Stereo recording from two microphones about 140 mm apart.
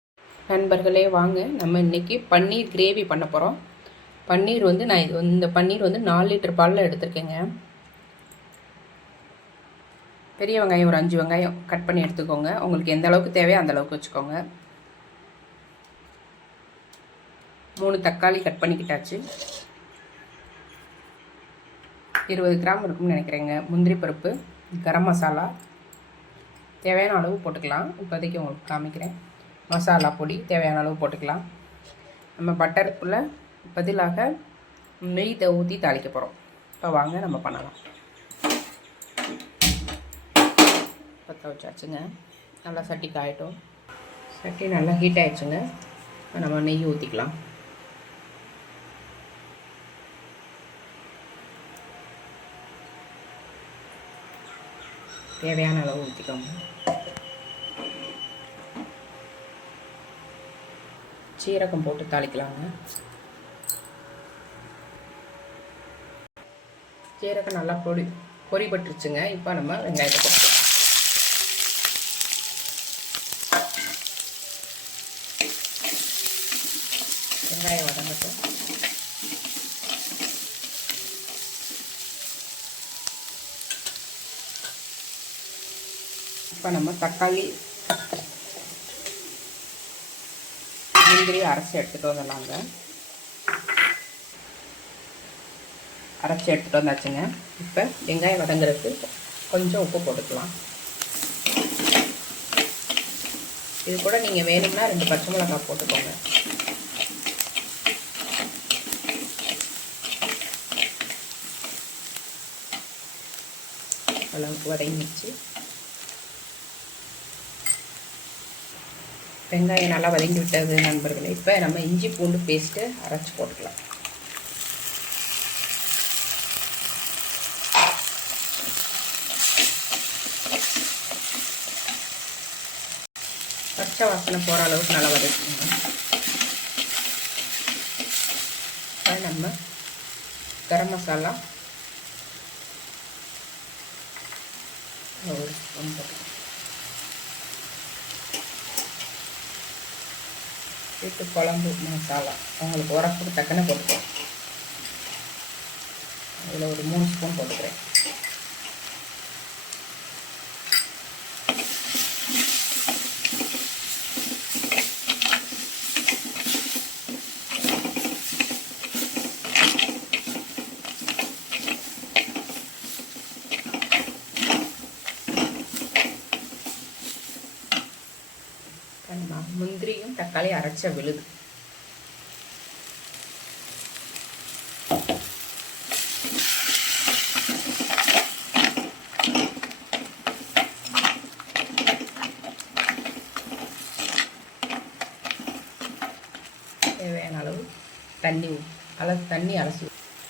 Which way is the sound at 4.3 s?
30° left (ahead or behind).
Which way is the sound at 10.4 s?
30° left (ahead or behind).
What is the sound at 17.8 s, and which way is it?
Speech, 20° left (ahead or behind).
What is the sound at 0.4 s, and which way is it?
A woman's voice, 40° left (ahead or behind).